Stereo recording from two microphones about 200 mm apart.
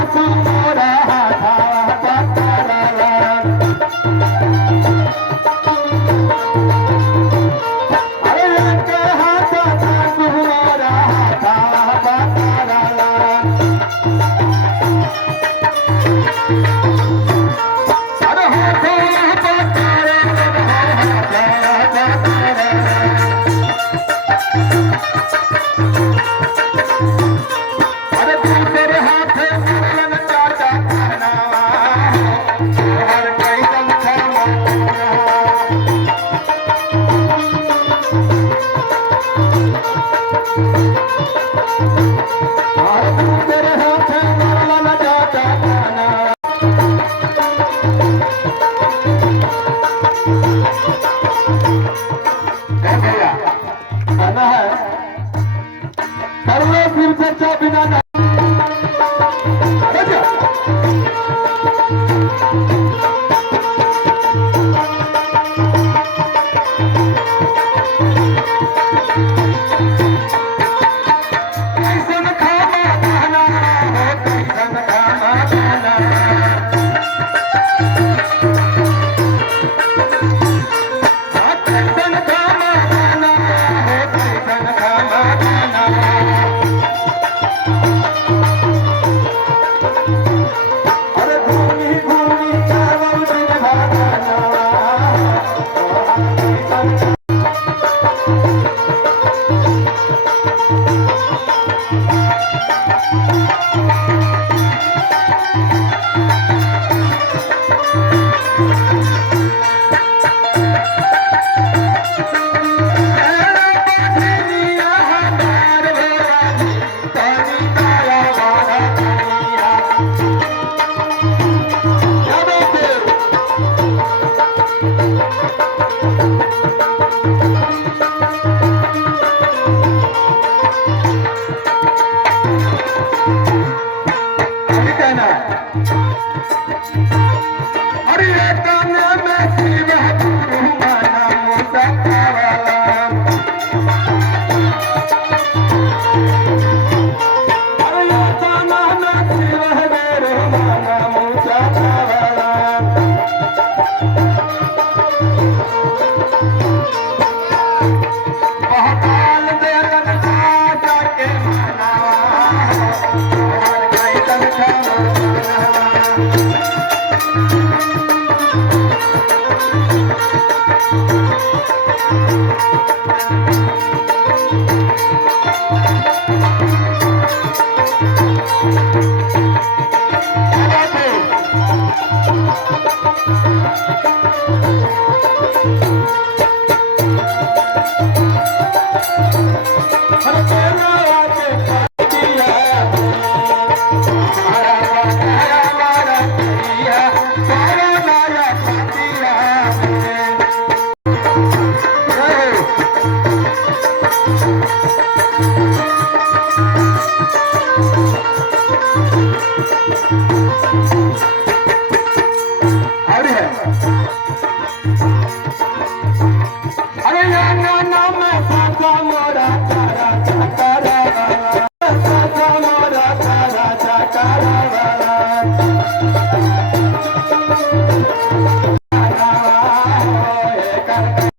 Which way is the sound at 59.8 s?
25° left (ahead or behind).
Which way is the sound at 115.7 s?
60° left (ahead or behind).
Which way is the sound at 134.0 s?
60° left (ahead or behind).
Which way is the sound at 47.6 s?
25° left (ahead or behind).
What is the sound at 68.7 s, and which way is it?
Music, 55° left (ahead or behind).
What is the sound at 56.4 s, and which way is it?
Music, 25° left (ahead or behind).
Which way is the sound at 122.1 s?
35° left (ahead or behind).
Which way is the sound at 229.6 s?
35° left (ahead or behind).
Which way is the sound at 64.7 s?
40° left (ahead or behind).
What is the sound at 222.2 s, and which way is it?
Music, 30° left (ahead or behind).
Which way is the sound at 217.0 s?
55° left (ahead or behind).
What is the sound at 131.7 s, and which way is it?
Music, 50° left (ahead or behind).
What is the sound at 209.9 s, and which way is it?
Music, 40° left (ahead or behind).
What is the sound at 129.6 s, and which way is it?
Music, 40° left (ahead or behind).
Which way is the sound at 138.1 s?
50° left (ahead or behind).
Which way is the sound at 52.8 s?
45° left (ahead or behind).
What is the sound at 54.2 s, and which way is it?
Music, 30° left (ahead or behind).